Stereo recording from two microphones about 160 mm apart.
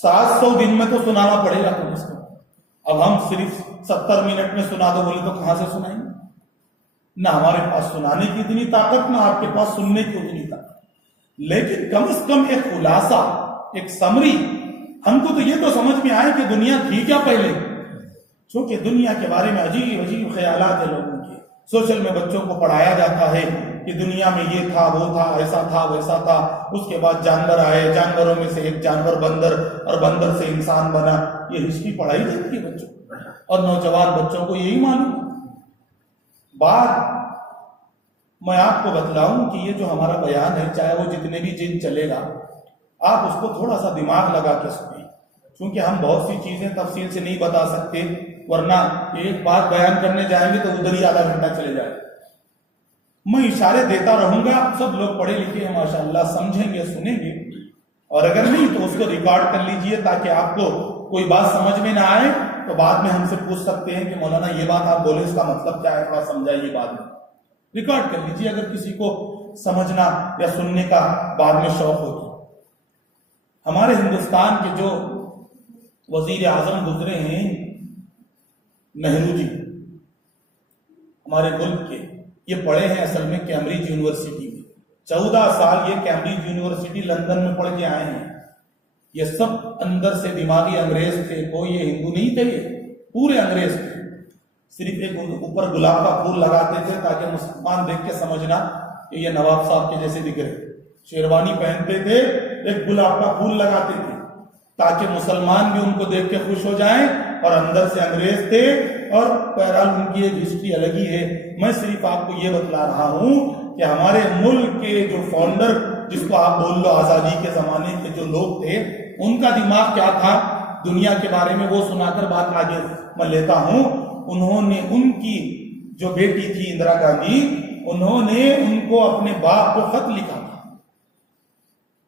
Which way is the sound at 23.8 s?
50° left (ahead or behind).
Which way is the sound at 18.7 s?
50° left (ahead or behind).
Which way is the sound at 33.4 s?
50° left (ahead or behind).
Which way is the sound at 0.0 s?
45° left (ahead or behind).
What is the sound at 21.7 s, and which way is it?
A man's voice, 45° left (ahead or behind).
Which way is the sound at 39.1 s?
50° left (ahead or behind).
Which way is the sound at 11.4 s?
45° left (ahead or behind).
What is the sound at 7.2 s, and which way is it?
A man's voice, 45° left (ahead or behind).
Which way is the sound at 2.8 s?
50° left (ahead or behind).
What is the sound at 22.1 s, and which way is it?
A man's voice, 50° left (ahead or behind).